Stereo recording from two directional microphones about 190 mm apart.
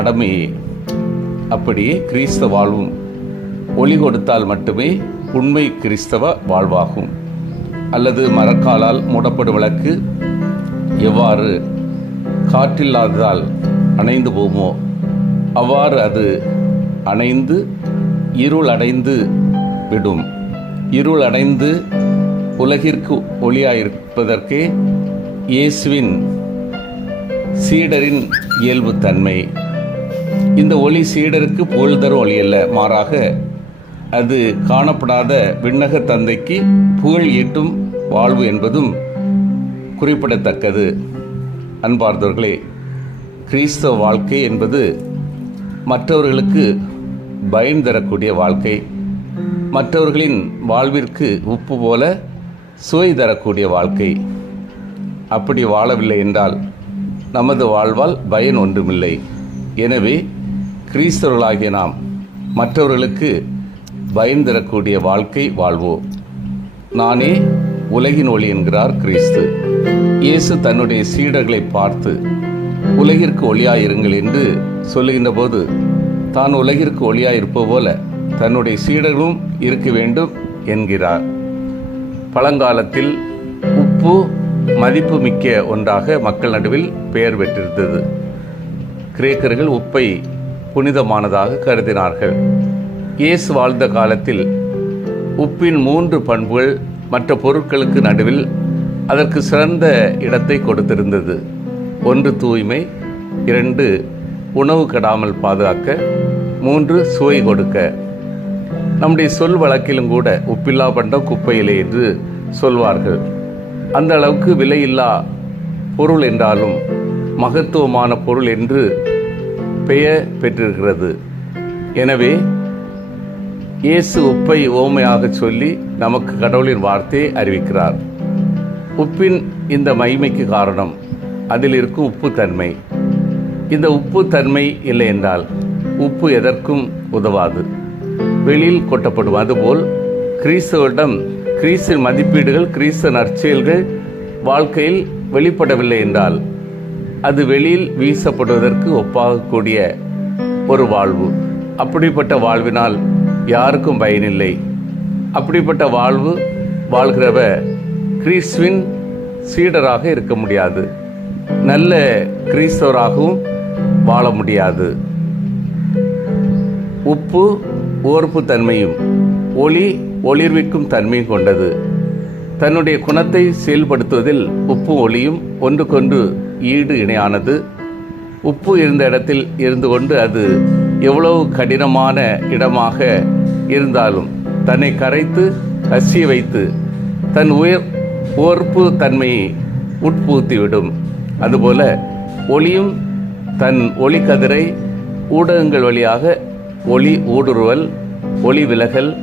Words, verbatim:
கடமையே. அப்படியே கிறிஸ்தவ வாழ்வும் ஒளி கொடுத்தால் மட்டுமே உண்மை கிறிஸ்தவ வாழ்வாகும். அல்லது மரக்காலால் மூடப்படும் விளக்கு எவ்வாறு காற்றில்லாததால் அணைந்து போமோ அவ்வாறு அது அணைந்து இருள் அடைந்து விடும். இருள் அடைந்து உலகிற்கு ஒளியாயிருப்பதற்கே இயேசுவின் சீடரின் இயல்பு தன்மை. இந்த ஒளி சீடருக்கு புகழ் தரும் ஒளி அல்ல, மாறாக அது காணப்படாத விண்ணக தந்தைக்கு புகழ் ஈட்டும் வாழ்வு என்பதும் குறிப்பிடத்தக்கது. அன்பார்ந்தவர்களே, கிறிஸ்தவ வாழ்க்கை என்பது மற்றவர்களுக்கு பயன் தரக்கூடிய வாழ்க்கை, மற்றவர்களின் வாழ்விற்கு உப்பு போல சுவை தரக்கூடிய வாழ்க்கை. அப்படி வாழவில்லை என்றால் நமது வாழ்வால் பயன் ஒன்றுமில்லை. எனவே கிறிஸ்தவர்களாகிய நாம் மற்றவர்களுக்கு பயன் தரக்கூடிய வாழ்க்கை வாழ்வோம். நானே உலகின் ஒளி என்கிறார் கிறிஸ்து. இயேசு தன்னுடைய சீடர்களை பார்த்து உலகிற்கு ஒளியாயிருங்கள் என்று சொல்லுகின்ற போது தான் உலகிற்கு ஒளியாயிருப்பது போல தன்னுடைய சீடர்களும் இருக்க வேண்டும் என்கிறார். பழங்காலத்தில் உப்பு மதிப்பு மிக்க ஒன்றாக மக்கள் நடுவில் பெயர் பெற்றிருந்தது. கிரேக்கர்கள் உப்பை புனிதமானதாக கருதினார்கள். இயேசு வாழ்ந்த காலத்தில் உப்பின் மூன்று பண்புகள் மற்ற பொருட்களுக்கு நடுவில் அதற்கு சிறந்த இடத்தை கொடுத்திருந்தது. ஒன்று தூய்மை, இரண்டு உணவு கெடாமல் பாதுகாக்க, மூன்று சுவை கொடுக்க. நம்முடைய சொல் வழக்கிலும் கூட உப்பில்லா பண்டம் குப்பையிலே என்று சொல்வார்கள். அந்த அளவுக்கு விலையில்லா பொருள் என்றாலும் மகத்துவமான பொருள் என்று பெயர் பெற்றிருக்கிறது. எனவே இயேசு உப்பை ஓமையாக சொல்லி நமக்கு கடவுளின் வார்த்தையை அறிவிக்கிறார். உப்பின் இந்த மகிமைக்கு காரணம் அதில் இருக்கும் உப்பு தன்மை. இந்த உப்பு தன்மை இல்லை என்றால் உப்பு எதற்கும் உதவாது, வெளியில் கொட்டப்படும். அதுபோல் கிறிஸ்தவரிடம் கிறிஸ்துவின் மதிப்பீடுகள், கிறிஸ்தவ நற்செயல்கள் வாழ்க்கையில் வெளிப்படவில்லை என்றால் அது வெளியில் வீசப்படுவதற்கு ஒப்பாகக்கூடிய ஒரு வாழ்வு. அப்படிப்பட்ட வாழ்வினால் யாருக்கும் பயனில்லை. அப்படிப்பட்ட வாழ்வு வாழ்கிறவர் கிறிஸ்துவின் சீடராக இருக்க முடியாது, நல்ல கிறிஸ்தவராகவும் வாழ முடியாது. உப்பு ஓர்ப்பு தன்மையும் ஒளி ஒளிர்விக்கும் தன்மையும் கொண்டது. தன்னுடைய குணத்தை செயல்படுத்துவதில் உப்பு ஒளியும் ஒன்றுக்கொன்று ஈடு இணையானது. உப்பு இருந்த இடத்தில் இருந்து கொண்டு அது எவ்வளவு கடினமான இடமாக இருந்தாலும் தன்னை கரைத்து கசிய வைத்து தன் உயர் ஓர்ப்பு தன்மையை உட்புகுத்திவிடும். அதுபோல ஒளியும் தன் ஒளி கதிரை ஊடகங்கள் வழியாக ஒளி ஊடுருவல், ஒளி விலகல்,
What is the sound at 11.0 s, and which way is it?
Speech, 25° right (ahead or behind).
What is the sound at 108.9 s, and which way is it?
Speech, 10° right (ahead or behind).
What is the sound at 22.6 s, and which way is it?
Speech, 30° right (ahead or behind).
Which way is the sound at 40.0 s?
30° right (ahead or behind).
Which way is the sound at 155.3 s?
10° right (ahead or behind).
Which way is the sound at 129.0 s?
10° right (ahead or behind).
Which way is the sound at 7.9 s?
25° right (ahead or behind).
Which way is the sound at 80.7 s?
10° right (ahead or behind).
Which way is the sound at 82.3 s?
10° right (ahead or behind).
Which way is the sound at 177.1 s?
10° right (ahead or behind).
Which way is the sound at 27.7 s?
30° right (ahead or behind).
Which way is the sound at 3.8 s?
25° right (ahead or behind).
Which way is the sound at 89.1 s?
5° right (ahead or behind).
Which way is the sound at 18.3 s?
25° right (ahead or behind).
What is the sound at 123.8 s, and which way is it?
Speech, 10° right (ahead or behind).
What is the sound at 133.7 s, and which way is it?
Speech, 10° right (ahead or behind).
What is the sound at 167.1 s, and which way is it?
Speech, 10° right (ahead or behind).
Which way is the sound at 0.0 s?
25° right (ahead or behind).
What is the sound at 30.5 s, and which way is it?
Speech, 30° right (ahead or behind).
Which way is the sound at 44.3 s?
25° right (ahead or behind).